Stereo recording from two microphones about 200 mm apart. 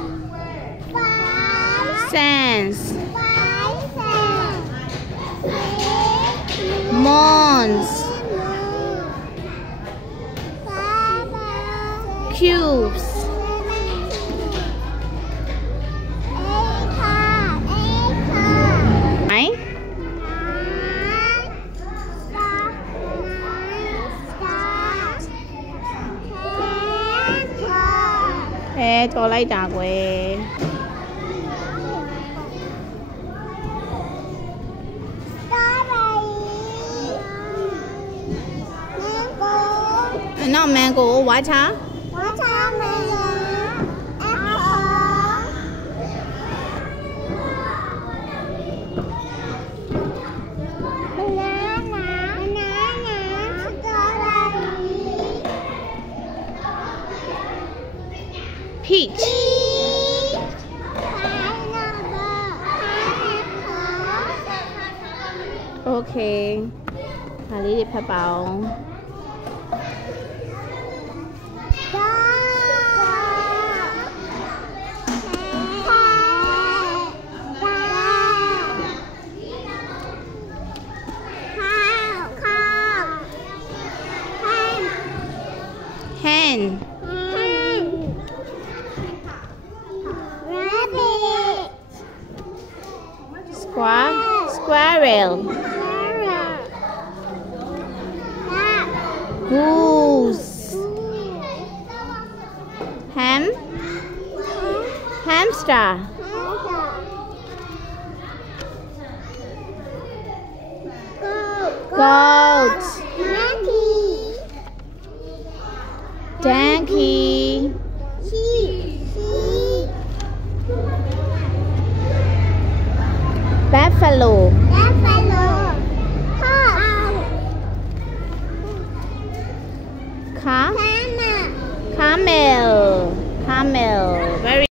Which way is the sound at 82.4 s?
10° left (ahead or behind).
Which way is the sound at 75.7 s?
15° left (ahead or behind).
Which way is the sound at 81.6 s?
10° left (ahead or behind).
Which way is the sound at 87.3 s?
25° left (ahead or behind).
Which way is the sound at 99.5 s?
20° left (ahead or behind).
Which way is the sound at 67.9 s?
35° left (ahead or behind).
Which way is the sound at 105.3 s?
Centre (ahead or behind).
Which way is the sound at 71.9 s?
20° left (ahead or behind).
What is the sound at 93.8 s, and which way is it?
A woman's voice, centre (ahead or behind).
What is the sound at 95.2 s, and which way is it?
Children playing, 20° left (ahead or behind).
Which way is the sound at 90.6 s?
20° left (ahead or behind).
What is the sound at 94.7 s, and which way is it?
A woman's voice, centre (ahead or behind).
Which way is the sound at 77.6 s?
15° left (ahead or behind).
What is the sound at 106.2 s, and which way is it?
Children playing, 15° left (ahead or behind).